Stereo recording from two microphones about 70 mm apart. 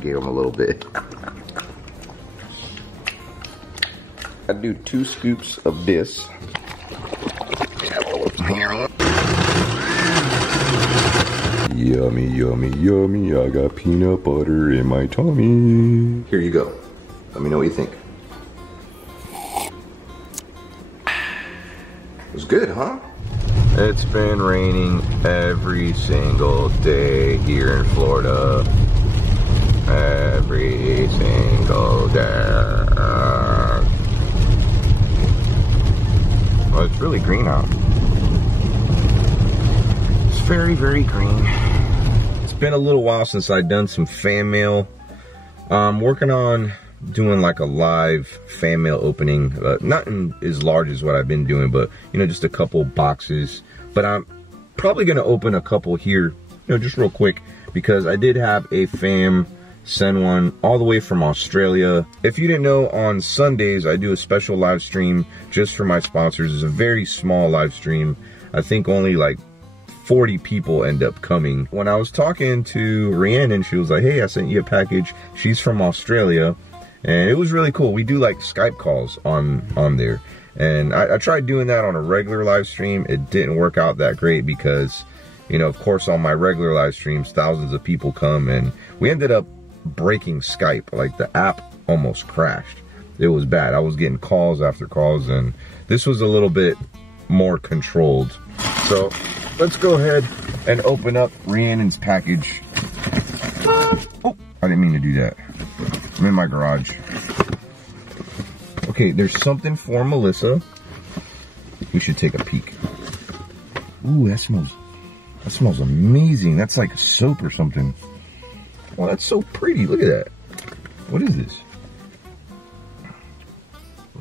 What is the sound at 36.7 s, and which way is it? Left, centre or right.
Speech, left.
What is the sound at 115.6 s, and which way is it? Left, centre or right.
Speech, right.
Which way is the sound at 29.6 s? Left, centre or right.
Left.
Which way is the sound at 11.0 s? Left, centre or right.
Centre.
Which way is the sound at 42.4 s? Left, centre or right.
Right.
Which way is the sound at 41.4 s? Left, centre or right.
Left.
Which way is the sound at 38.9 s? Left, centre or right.
Right.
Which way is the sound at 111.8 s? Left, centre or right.
Right.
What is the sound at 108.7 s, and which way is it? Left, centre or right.
Music, right.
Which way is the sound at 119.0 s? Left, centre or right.
Right.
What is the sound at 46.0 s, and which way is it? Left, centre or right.
Speech, right.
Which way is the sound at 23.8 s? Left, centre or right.
Left.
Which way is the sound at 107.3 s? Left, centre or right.
Centre.